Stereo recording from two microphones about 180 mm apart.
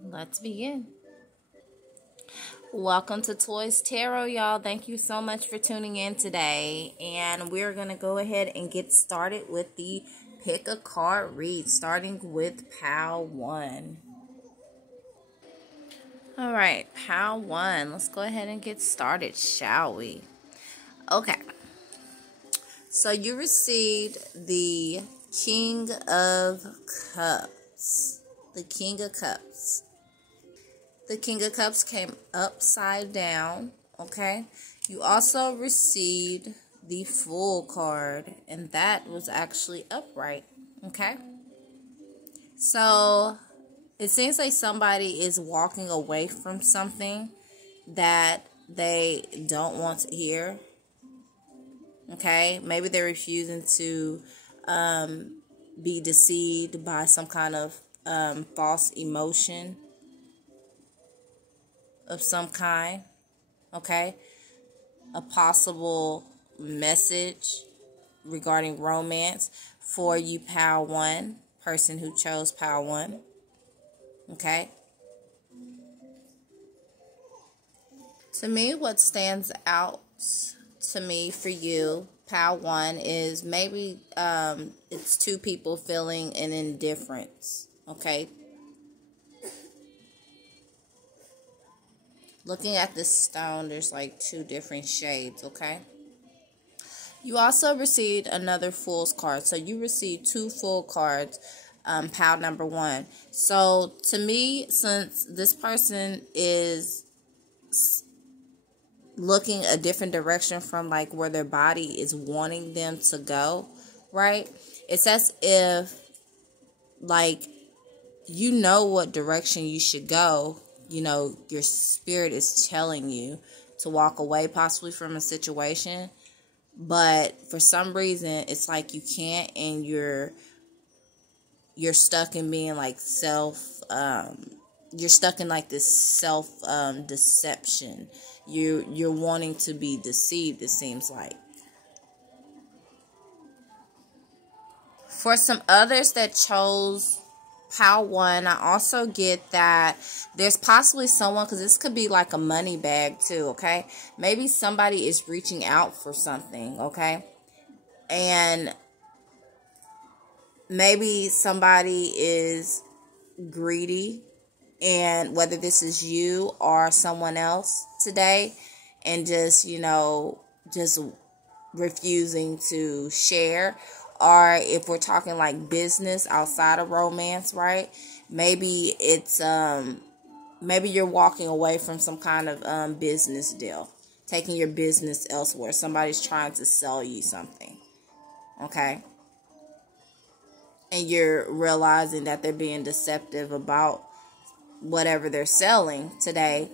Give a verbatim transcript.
Let's begin. Welcome to Toys Tarot, y'all. Thank you so much for tuning in today. And we're going to go ahead and get started with the pick a card read, starting with pile one. All right, pile one. Let's go ahead and get started, shall we? Okay. So you received the King of Cups. The King of Cups. The King of Cups came upside down, okay? You also received the Fool card, and that was actually upright, okay? So, it seems like somebody is walking away from something that they don't want to hear, okay? Maybe they're refusing to um, be deceived by some kind of um, false emotion of some kind, okay? A possible message regarding romance for you, pile one, person who chose pile one, okay? To me, what stands out to me for you, pile one, is maybe um, it's two people feeling an indifference, okay? Looking at this stone, there's like two different shades, okay? You also received another Fool's card. So you received two Fool cards, um, pile number one. So to me, since this person is looking a different direction from like where their body is wanting them to go, right? It's as if like you know what direction you should go. You know, your spirit is telling you to walk away possibly from a situation. But for some reason, it's like you can't, and you're you're stuck in being like self, um, you're stuck in like this self um, deception. You, you're wanting to be deceived, it seems like. For some others that chose pile one, I also get that there's possibly someone, because this could be like a money bag too, okay? Maybe somebody is reaching out for something, okay? And maybe somebody is greedy, and whether this is you or someone else today, and just, you know, just refusing to share. Or if we're talking like business outside of romance, right? Maybe it's, um, maybe you're walking away from some kind of um, business deal. Taking your business elsewhere. Somebody's trying to sell you something. Okay? And you're realizing that they're being deceptive about whatever they're selling today.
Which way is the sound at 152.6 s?
20° left (ahead or behind).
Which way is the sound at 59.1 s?
25° left (ahead or behind).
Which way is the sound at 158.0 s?
20° left (ahead or behind).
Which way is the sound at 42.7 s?
25° left (ahead or behind).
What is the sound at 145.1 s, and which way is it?
A woman's voice, 15° left (ahead or behind).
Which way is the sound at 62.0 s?
25° left (ahead or behind).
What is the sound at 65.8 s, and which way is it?
Speech, 25° left (ahead or behind).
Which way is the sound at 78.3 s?
15° left (ahead or behind).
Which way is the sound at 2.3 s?
5° left (ahead or behind).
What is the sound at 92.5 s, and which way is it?
Speech, 20° left (ahead or behind).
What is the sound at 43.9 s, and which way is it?
A woman's voice, 25° left (ahead or behind).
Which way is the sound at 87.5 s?
25° left (ahead or behind).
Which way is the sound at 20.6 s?
10° left (ahead or behind).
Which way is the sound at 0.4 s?
5° left (ahead or behind).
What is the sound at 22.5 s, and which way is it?
Speech, 10° left (ahead or behind).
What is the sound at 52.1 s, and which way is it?
A woman's voice, 25° left (ahead or behind).